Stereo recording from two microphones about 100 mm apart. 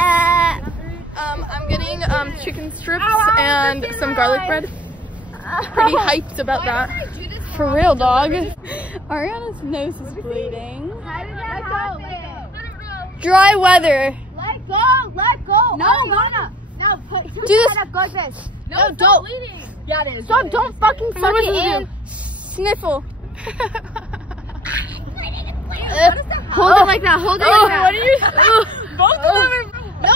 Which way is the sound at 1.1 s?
10° right (ahead or behind).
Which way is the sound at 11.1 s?
10° right (ahead or behind).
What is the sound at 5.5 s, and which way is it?
A woman's voice, 15° right (ahead or behind).